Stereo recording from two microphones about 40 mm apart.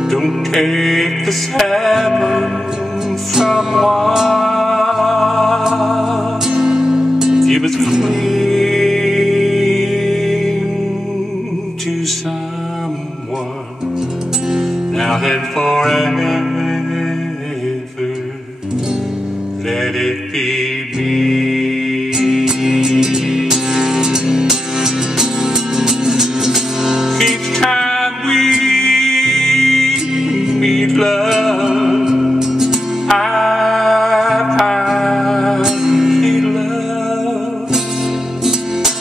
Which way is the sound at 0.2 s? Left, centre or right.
Centre.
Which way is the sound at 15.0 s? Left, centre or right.
Centre.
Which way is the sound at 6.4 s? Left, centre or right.
Centre.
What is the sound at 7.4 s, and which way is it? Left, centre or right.
Music, centre.